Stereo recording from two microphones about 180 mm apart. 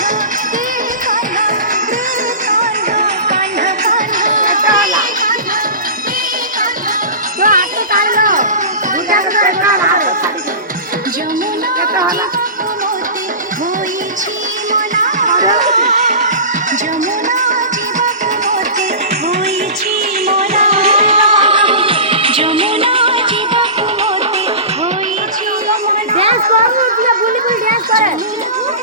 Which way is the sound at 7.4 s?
50° right (ahead or behind).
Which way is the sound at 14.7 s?
45° right (ahead or behind).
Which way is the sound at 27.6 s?
50° right (ahead or behind).